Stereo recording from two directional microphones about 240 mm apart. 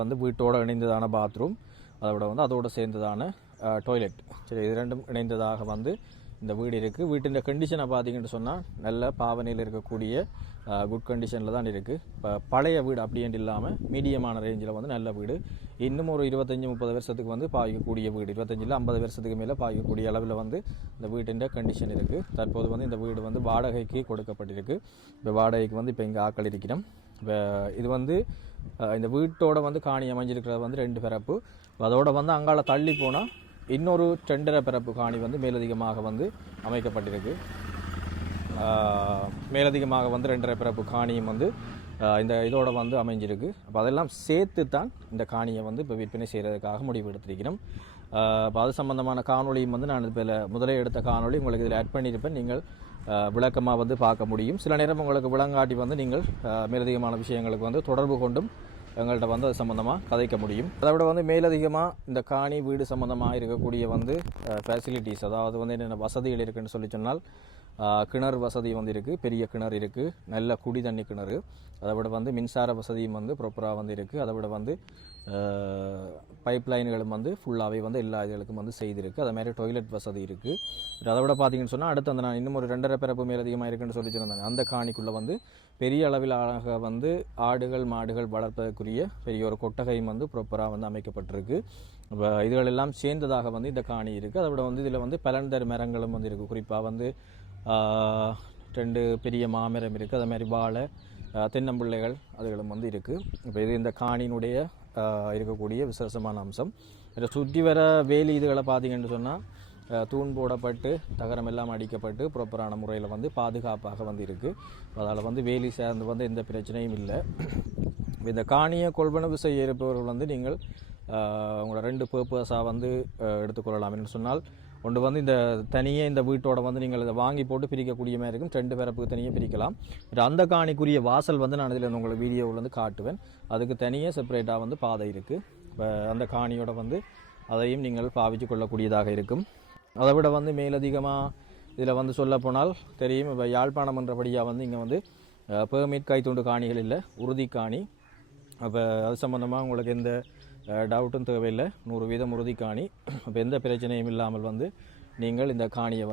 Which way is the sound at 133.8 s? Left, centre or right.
Right.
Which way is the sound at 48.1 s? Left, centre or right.
Right.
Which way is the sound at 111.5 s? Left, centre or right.
Right.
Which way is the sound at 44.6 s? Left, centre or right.
Centre.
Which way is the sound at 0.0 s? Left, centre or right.
Right.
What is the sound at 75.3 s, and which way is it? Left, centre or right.
Speech, right.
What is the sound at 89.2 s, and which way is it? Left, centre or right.
Speech, centre.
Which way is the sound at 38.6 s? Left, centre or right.
Right.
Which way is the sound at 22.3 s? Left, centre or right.
Right.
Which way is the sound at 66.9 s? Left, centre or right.
Centre.